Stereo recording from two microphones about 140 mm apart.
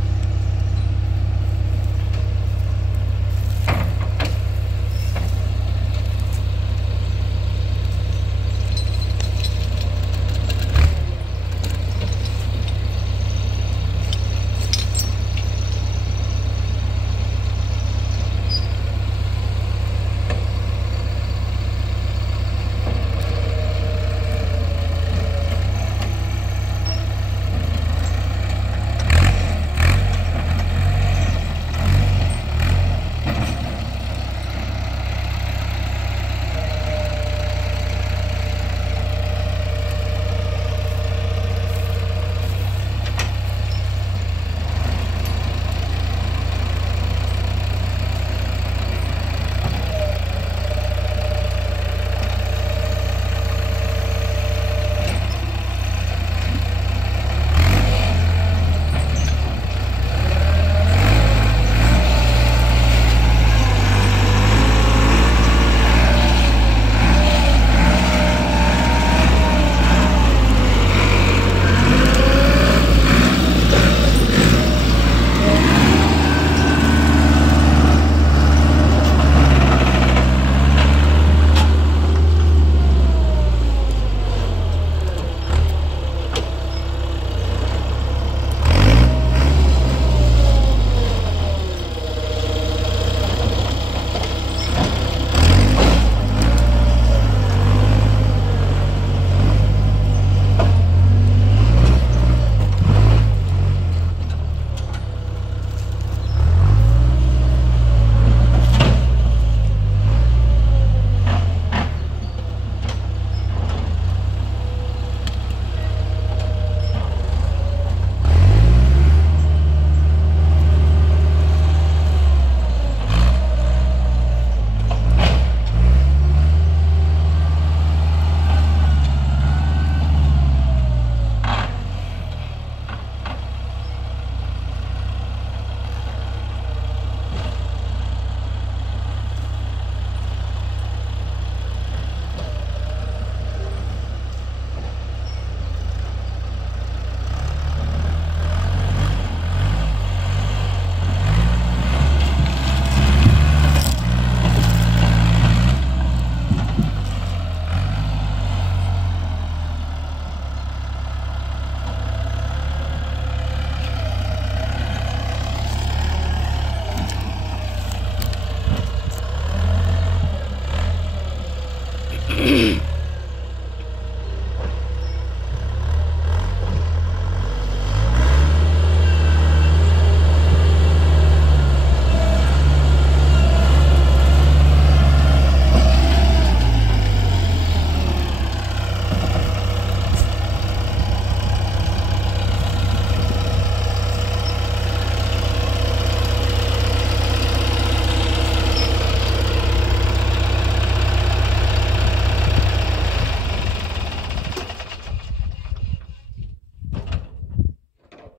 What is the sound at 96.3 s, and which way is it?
Vehicle, 10° right (ahead or behind).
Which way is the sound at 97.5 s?
15° right (ahead or behind).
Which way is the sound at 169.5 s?
10° left (ahead or behind).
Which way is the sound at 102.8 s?
20° right (ahead or behind).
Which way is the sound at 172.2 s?
5° left (ahead or behind).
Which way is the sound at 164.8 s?
5° right (ahead or behind).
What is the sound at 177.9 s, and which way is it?
Vehicle, 10° left (ahead or behind).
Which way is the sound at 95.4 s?
20° right (ahead or behind).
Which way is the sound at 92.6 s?
35° right (ahead or behind).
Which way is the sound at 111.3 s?
10° left (ahead or behind).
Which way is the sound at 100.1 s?
15° right (ahead or behind).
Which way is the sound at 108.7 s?
Centre (ahead or behind).